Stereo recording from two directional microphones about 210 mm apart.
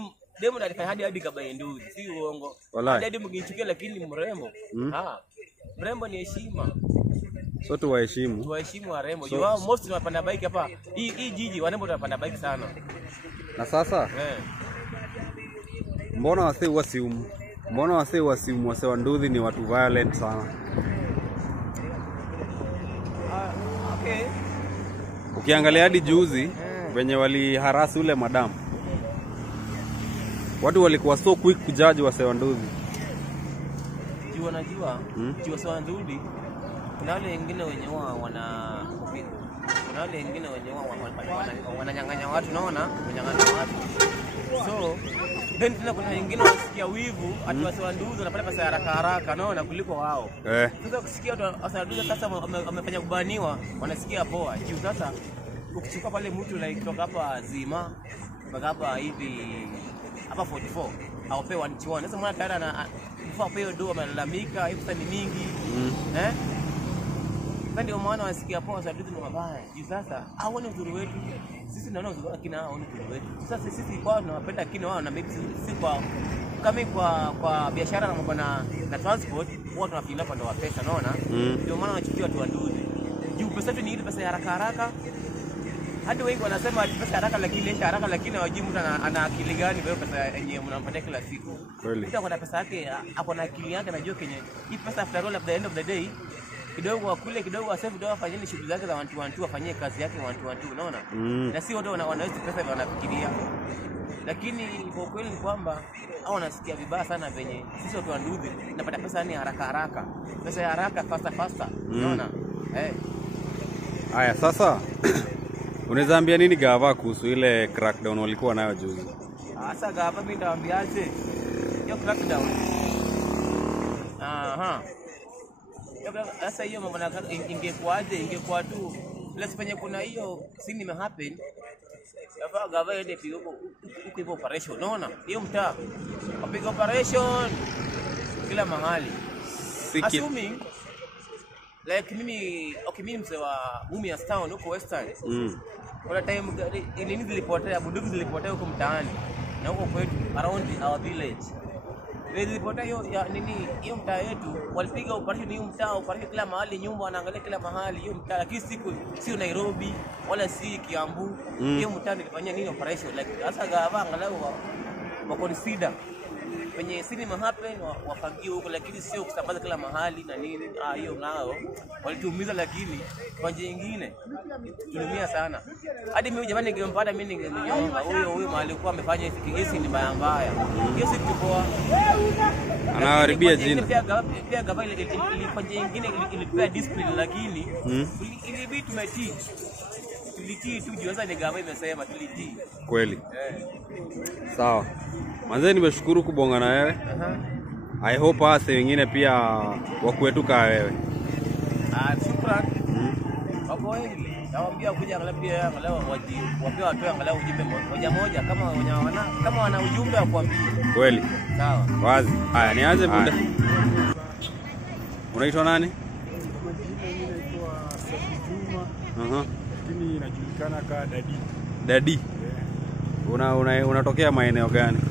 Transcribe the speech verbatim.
demo na alifanya hadi hadi kaba nduzi, si uongo. Hadi hadi mkichukia lakini mrembo. Hmm? Ah. Mrembo ni heshima. So tuwaheshimu. Tuwaheshimu warembo. So, wao most wanapanda bike hapa. Hii hii jiji warembo wanapanda bike sana. Na sasa? Eh. Mbona wasee wasiumu? Mbona wasee wasiumu wasee wa nduthi ni watu violent sana? Ah, okay. Ukiangalia hadi juzi yeah. Wenye wali harasi ule madam. Watu walikuwa so quick kujaji wasee wa nduthi. Jua najua, hmm? Jua sawa nduthi. Kuna wale wengine wenye wao wana kuna wale wengine wenye wao wananyang'anya watu, unaona? Wananyang'anya watu. So, then tena kuna wengine wasikia wivu, ati wasee wa nduthi wanapata pesa haraka haraka, unaona, kuliko wao. Eh. Sasa kusikia watu wasee wa nduthi sasa wamefanya kubaniwa, wanasikia poa. Juu sasa ukichukua pale mtu like kutoka hapa Zima, mpaka hapa hivi hapa arobaini na nne, au pay one one. Sasa mwana tayari na before pay do amelalamika, hiyo pesa ni mingi. Mm. Eh? Sasa ndio maana wasikia poa za vitu ni mabaya. Juu sasa haoni uzuri wetu. Sisi tunaona uzuri lakini haoni uzuri wetu. Sasa sisi kwa tunawapenda lakini wao na sisi kwa kama kwa kwa biashara na mambo na na transport, wao tunafikiria kwa ndo wa pesa, unaona? Ndio maana wanachukia watu wa nduthi. Juu pesa tu ni ile pesa ya haraka haraka. Hadi wengi wanasema pesa haraka lakini ile haraka lakini hawajui mtu ana akili gani kwa pesa yenyewe mnampatia kila siku. Mtu akona pesa yake, ako na akili yake, anajua kenye hii pesa after all at the end of the day kidogo akule kidogo asave kidogo afanye shughuli zake za watu watu afanyie kazi yake watu watu, unaona? Mm. Na si wote wanaweza pesa wanafikiria. Lakini kwa kweli ni kwamba hao wanasikia vibaya sana venye sisi watu wa nduthi tunapata pesa ni haraka haraka. Pesa ya haraka faster faster, unaona? Mm. Eh. Haya sasa unaweza ambia nini gava kuhusu ile crackdown walikuwa nayo juzi? Sasa gava mimi ndaambiaje? Hiyo crackdown. Aha. Sasa hiyo mambo na ingekuaje? Ingekuwa tu let's fanya kuna hiyo thing ime happen. Gava gava ende pigo uko operation, unaona? Hiyo mtaa. Wapiga operation kila mahali. Siki. Assuming like mimi okay mimi mzee wa Mumias Town huko Western. Mm. Kuna time ile nini zilipotea, bunduki zilipotea huko mtaani. Na huko kwetu around our village. Ile zilipotea hiyo ya nini hiyo mtaa yetu walipiga operation hiyo mtaa, operation kila mahali, nyumba wanaangalia kila mahali hiyo mtaa, lakini siku sio Nairobi wala si Kiambu. Mm. Hiyo mtaa ilifanyia nini operation like sasa gava angalau wa consider kwenye cinema happen wafagie huko, lakini sio kusambaza kila mahali na nini. Ah, hiyo nao walituumiza, lakini kwa njia nyingine tulimia sana. Hadi mimi jamani ningempata mimi ningemnyonga huyo huyo mahali kwa amefanya hizi kesi ni mbaya mbaya. Hiyo si tupoa. Anaharibia jina. Pia gava pia gava ile kwa njia nyingine ilipea discipline, lakini ilibidi tumetii. Tulitii tu jiweza ni gava imesema tulitii. Kweli. Eh. Sawa. Manze nimeshukuru kubonga na wewe. Aha. I hope hasa wengine pia wakuetuka wewe. Ah, shukrani. Mm. Wako wengi. Nawaambia kuja angalau pia angalau waji wapewa watu angalau ujumbe moja moja kama wana kama wana ujumbe wa kuambia. Kweli. Sawa. Wazi. Haya nianze punde. Unaitwa nani? Mimi naitwa Juma. Aha. Mimi najulikana kama Dadi. Dadi. Yeah. Una unatokea una maeneo gani?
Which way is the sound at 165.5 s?
5° right (ahead or behind).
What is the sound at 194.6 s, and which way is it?
Speech, 10° left (ahead or behind).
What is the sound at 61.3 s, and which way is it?
Speech, centre (ahead or behind).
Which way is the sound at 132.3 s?
Centre (ahead or behind).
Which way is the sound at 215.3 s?
Centre (ahead or behind).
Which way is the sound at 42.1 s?
Centre (ahead or behind).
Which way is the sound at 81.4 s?
Centre (ahead or behind).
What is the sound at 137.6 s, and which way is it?
Vehicle, 40° left (ahead or behind).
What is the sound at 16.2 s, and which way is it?
Speech, 5° right (ahead or behind).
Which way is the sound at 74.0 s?
5° right (ahead or behind).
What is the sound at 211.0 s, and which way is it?
Speech, centre (ahead or behind).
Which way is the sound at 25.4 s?
5° right (ahead or behind).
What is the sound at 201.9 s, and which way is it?
Vehicle, centre (ahead or behind).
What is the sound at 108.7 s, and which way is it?
A man's voice, centre (ahead or behind).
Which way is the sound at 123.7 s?
Centre (ahead or behind).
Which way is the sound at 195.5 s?
Centre (ahead or behind).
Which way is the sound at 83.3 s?
Centre (ahead or behind).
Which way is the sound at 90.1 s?
5° right (ahead or behind).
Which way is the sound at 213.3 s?
40° left (ahead or behind).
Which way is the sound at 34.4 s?
Centre (ahead or behind).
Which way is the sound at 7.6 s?
5° right (ahead or behind).